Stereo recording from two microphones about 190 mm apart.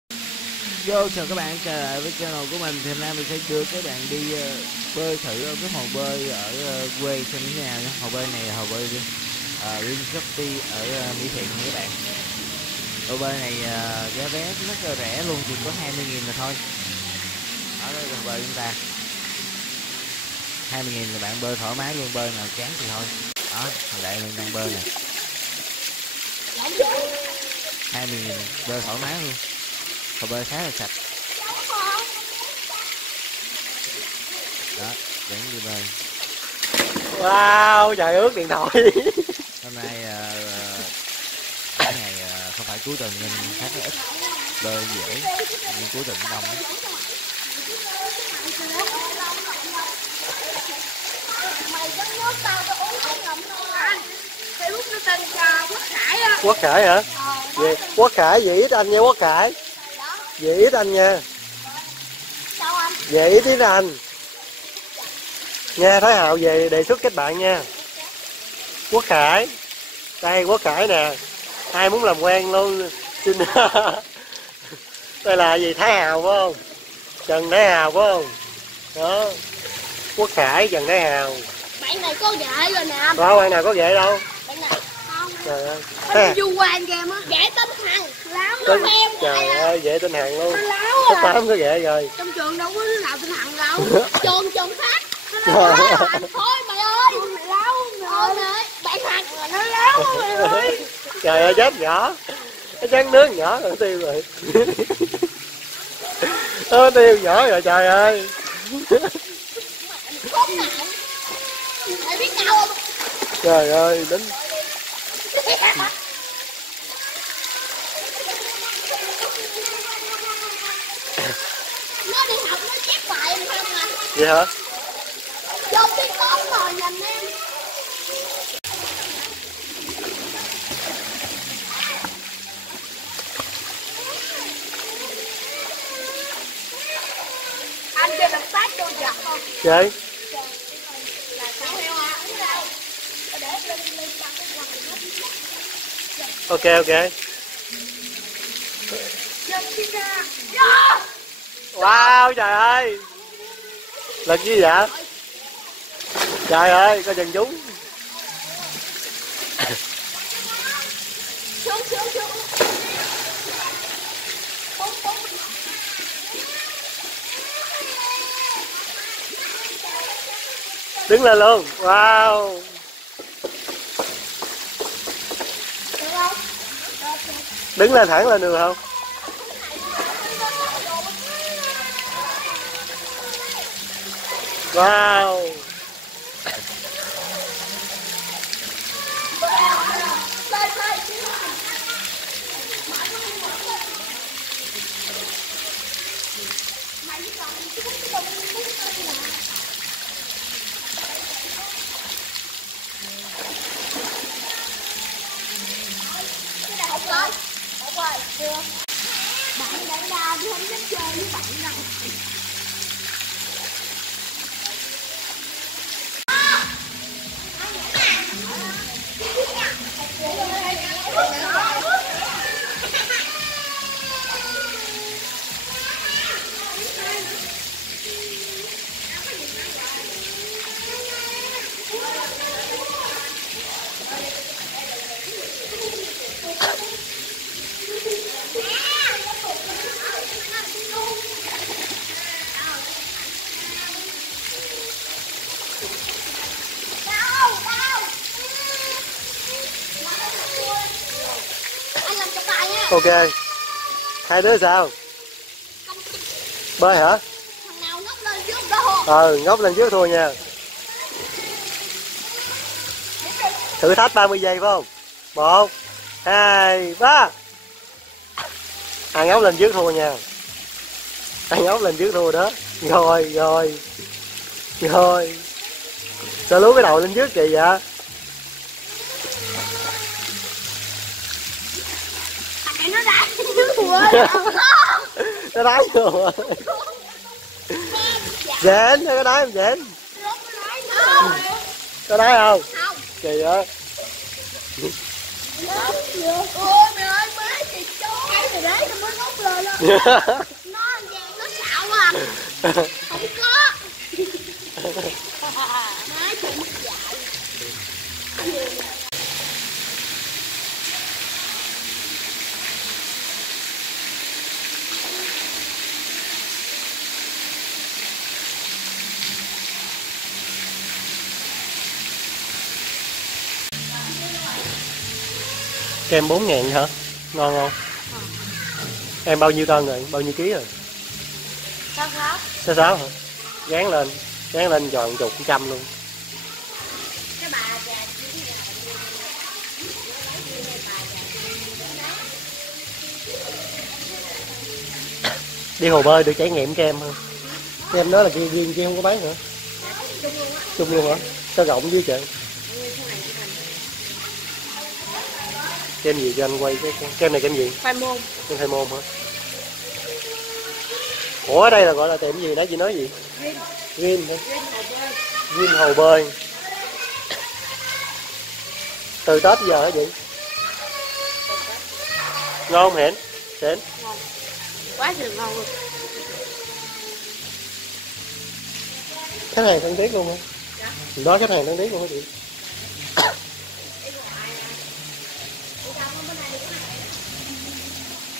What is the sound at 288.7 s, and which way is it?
Speech, 15° left (ahead or behind).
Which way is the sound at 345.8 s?
5° left (ahead or behind).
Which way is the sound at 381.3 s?
30° left (ahead or behind).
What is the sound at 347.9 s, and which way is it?
Speech, 25° left (ahead or behind).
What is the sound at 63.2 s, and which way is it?
Speech, 20° left (ahead or behind).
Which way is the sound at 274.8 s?
10° left (ahead or behind).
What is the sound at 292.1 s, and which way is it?
Speech, 10° left (ahead or behind).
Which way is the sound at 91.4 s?
5° left (ahead or behind).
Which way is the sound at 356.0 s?
Centre (ahead or behind).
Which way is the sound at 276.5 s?
10° left (ahead or behind).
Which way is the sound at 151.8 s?
Centre (ahead or behind).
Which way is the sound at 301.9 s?
5° left (ahead or behind).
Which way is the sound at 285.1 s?
10° left (ahead or behind).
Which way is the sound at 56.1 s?
10° left (ahead or behind).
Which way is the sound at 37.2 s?
Centre (ahead or behind).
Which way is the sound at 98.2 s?
5° left (ahead or behind).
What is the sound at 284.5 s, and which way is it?
Speech, 5° right (ahead or behind).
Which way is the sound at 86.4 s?
Centre (ahead or behind).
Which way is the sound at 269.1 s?
5° left (ahead or behind).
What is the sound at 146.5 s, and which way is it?
Speech, 5° left (ahead or behind).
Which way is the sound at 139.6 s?
15° left (ahead or behind).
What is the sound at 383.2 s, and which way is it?
Cough, 20° left (ahead or behind).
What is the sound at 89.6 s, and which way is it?
Speech, centre (ahead or behind).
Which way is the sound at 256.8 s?
25° left (ahead or behind).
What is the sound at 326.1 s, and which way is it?
Speech, centre (ahead or behind).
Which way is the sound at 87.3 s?
35° left (ahead or behind).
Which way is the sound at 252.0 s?
20° left (ahead or behind).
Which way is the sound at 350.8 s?
30° left (ahead or behind).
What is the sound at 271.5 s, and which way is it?
Speech, 5° left (ahead or behind).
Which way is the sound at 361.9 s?
30° left (ahead or behind).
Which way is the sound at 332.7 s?
5° left (ahead or behind).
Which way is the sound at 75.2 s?
Centre (ahead or behind).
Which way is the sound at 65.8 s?
15° left (ahead or behind).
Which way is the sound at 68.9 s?
5° left (ahead or behind).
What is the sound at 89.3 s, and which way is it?
Speech, 40° left (ahead or behind).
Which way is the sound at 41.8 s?
5° left (ahead or behind).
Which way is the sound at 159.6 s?
10° left (ahead or behind).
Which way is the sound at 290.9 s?
25° right (ahead or behind).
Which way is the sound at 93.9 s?
15° left (ahead or behind).